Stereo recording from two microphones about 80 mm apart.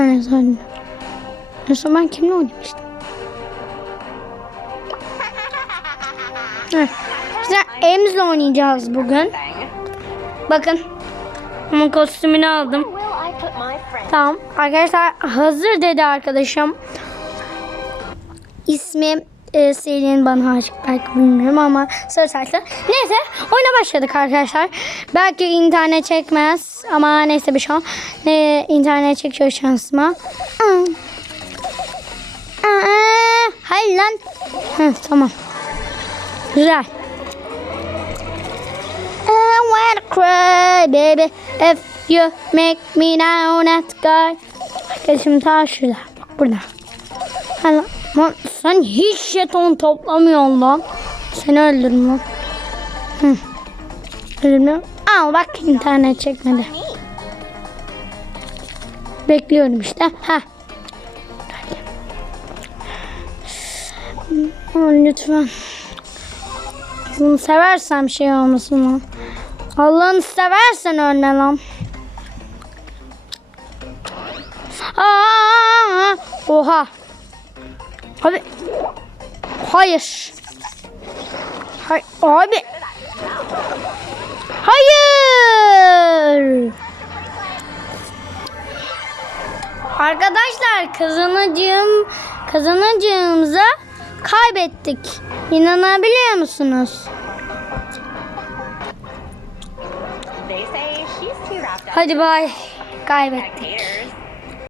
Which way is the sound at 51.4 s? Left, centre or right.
Centre.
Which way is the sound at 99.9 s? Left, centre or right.
Left.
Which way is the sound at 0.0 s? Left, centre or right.
Centre.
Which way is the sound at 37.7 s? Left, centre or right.
Left.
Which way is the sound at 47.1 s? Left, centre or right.
Left.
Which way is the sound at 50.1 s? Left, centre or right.
Centre.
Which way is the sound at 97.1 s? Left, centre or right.
Left.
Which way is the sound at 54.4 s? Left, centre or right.
Centre.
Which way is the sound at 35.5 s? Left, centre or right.
Left.